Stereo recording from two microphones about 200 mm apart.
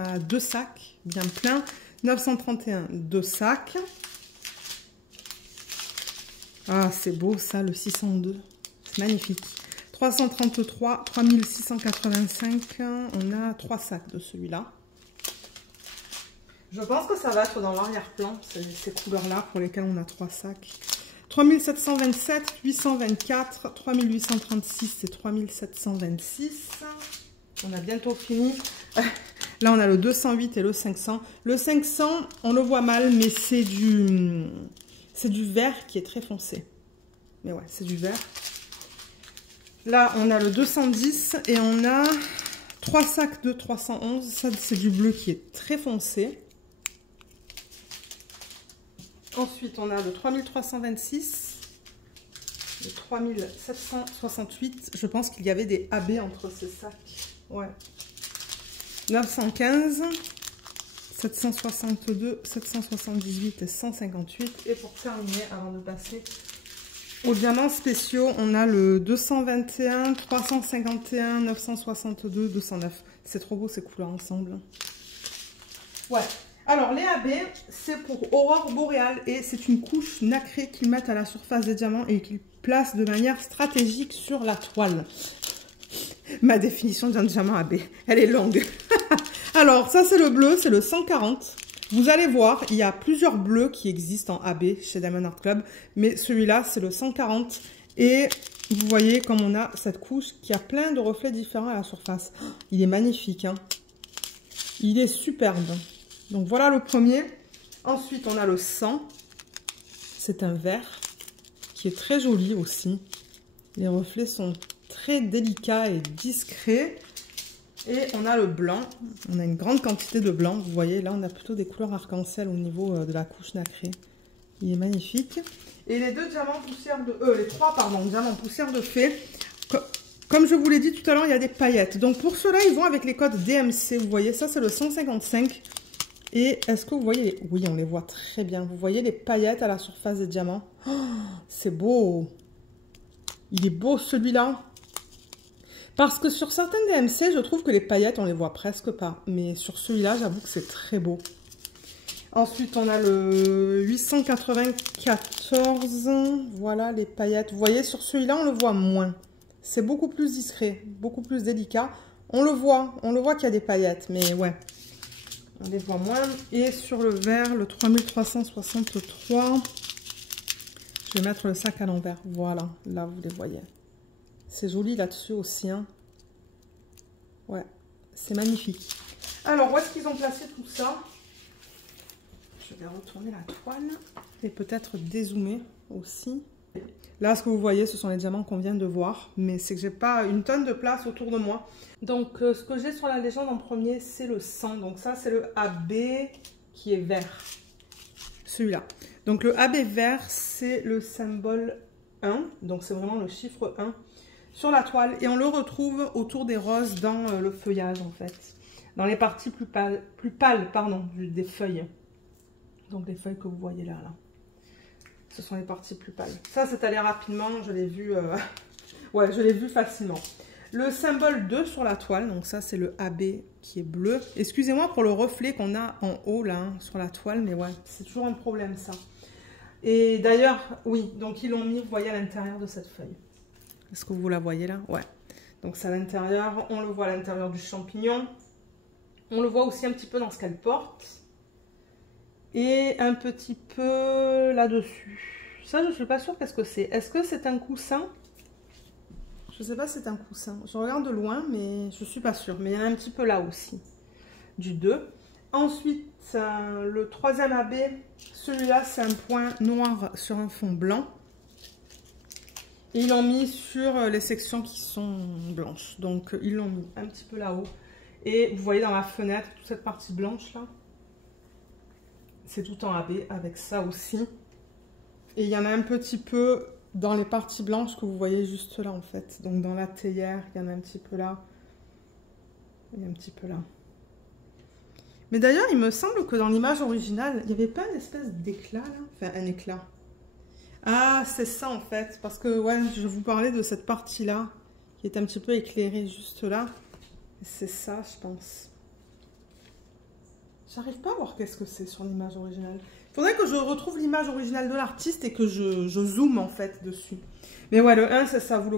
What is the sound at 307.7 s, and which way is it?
A woman's voice, 60° left (ahead or behind).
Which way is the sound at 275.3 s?
65° left (ahead or behind).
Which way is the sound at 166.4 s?
65° left (ahead or behind).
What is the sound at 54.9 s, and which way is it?
Speech, 50° left (ahead or behind).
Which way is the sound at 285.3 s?
60° left (ahead or behind).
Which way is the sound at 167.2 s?
50° left (ahead or behind).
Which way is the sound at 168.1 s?
40° left (ahead or behind).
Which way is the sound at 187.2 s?
45° left (ahead or behind).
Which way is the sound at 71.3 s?
40° left (ahead or behind).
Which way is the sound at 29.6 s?
50° left (ahead or behind).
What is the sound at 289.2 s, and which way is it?
A woman's voice, 40° right (ahead or behind).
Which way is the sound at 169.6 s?
25° left (ahead or behind).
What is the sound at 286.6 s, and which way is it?
Speech, 15° left (ahead or behind).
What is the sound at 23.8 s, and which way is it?
Speech, 35° left (ahead or behind).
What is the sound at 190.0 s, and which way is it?
Speech, 60° left (ahead or behind).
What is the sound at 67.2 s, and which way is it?
Speech, 60° left (ahead or behind).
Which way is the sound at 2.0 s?
45° left (ahead or behind).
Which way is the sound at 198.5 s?
50° left (ahead or behind).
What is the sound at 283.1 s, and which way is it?
Speech, 65° left (ahead or behind).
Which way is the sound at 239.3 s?
55° left (ahead or behind).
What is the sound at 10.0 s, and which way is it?
A woman's voice, 45° left (ahead or behind).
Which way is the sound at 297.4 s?
60° left (ahead or behind).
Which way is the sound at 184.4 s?
65° left (ahead or behind).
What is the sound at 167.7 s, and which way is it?
Speech, 20° left (ahead or behind).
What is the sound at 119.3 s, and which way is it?
Speech, 40° left (ahead or behind).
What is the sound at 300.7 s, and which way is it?
A woman's voice, 55° left (ahead or behind).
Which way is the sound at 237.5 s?
55° left (ahead or behind).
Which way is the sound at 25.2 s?
40° left (ahead or behind).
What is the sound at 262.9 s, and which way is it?
Speech, 65° left (ahead or behind).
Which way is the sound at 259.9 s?
55° left (ahead or behind).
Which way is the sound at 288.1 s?
70° right (ahead or behind).